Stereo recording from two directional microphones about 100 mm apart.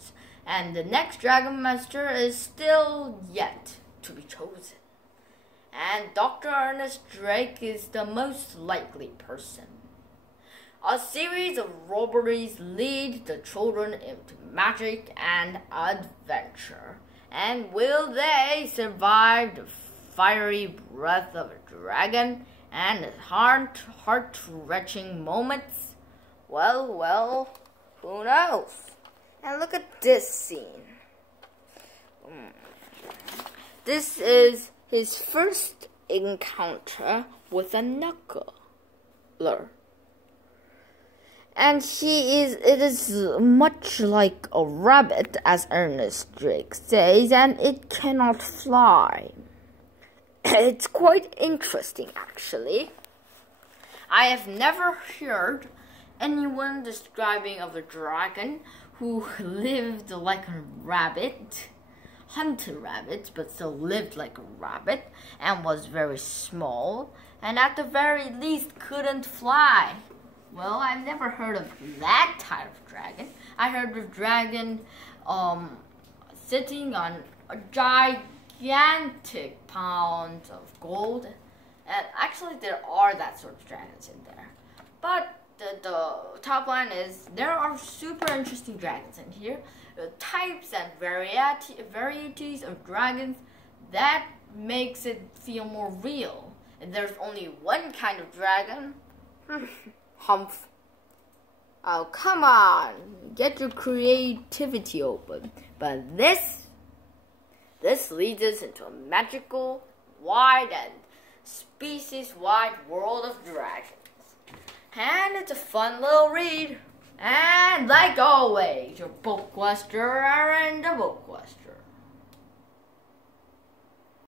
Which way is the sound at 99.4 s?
25° left (ahead or behind).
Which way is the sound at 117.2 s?
15° left (ahead or behind).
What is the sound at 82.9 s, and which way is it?
Speech, 5° right (ahead or behind).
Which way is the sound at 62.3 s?
15° left (ahead or behind).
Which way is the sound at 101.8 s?
40° left (ahead or behind).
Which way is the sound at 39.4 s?
45° right (ahead or behind).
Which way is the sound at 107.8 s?
20° left (ahead or behind).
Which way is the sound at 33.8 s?
Centre (ahead or behind).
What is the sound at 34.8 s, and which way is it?
Speech, 40° right (ahead or behind).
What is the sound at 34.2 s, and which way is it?
Speech, 15° right (ahead or behind).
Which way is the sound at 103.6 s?
35° left (ahead or behind).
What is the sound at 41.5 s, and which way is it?
A woman's voice, 40° right (ahead or behind).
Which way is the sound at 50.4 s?
25° right (ahead or behind).